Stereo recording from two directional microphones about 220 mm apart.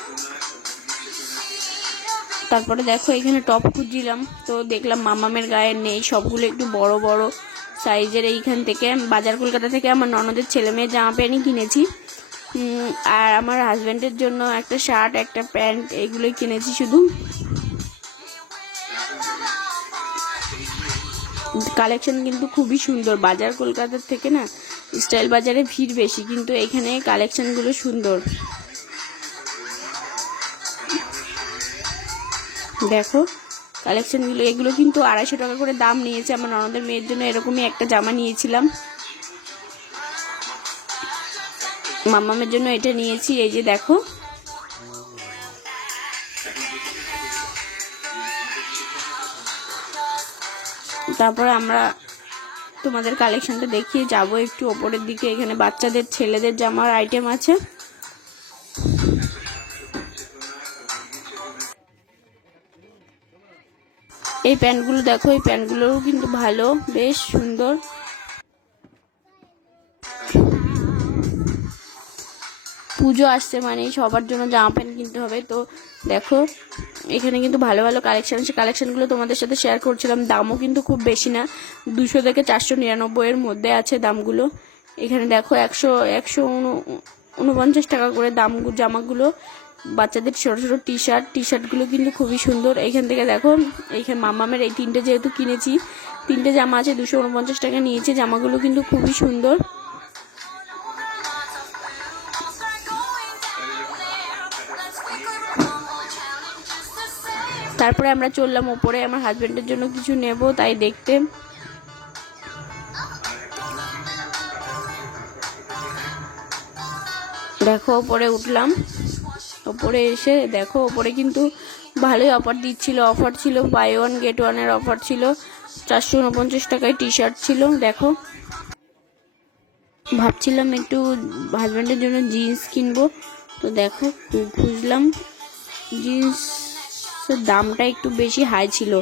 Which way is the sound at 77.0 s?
40° left (ahead or behind).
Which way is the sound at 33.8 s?
35° left (ahead or behind).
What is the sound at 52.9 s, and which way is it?
Speech, 35° left (ahead or behind).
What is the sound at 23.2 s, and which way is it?
A woman's voice, 40° left (ahead or behind).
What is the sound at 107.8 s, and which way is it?
Speech, 45° left (ahead or behind).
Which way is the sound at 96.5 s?
40° left (ahead or behind).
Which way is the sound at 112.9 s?
Centre (ahead or behind).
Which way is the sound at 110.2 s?
45° left (ahead or behind).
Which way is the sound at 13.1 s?
40° left (ahead or behind).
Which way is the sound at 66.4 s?
55° left (ahead or behind).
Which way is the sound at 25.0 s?
40° left (ahead or behind).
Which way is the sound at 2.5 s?
35° left (ahead or behind).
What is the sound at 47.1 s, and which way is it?
Music, centre (ahead or behind).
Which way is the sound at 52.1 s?
Centre (ahead or behind).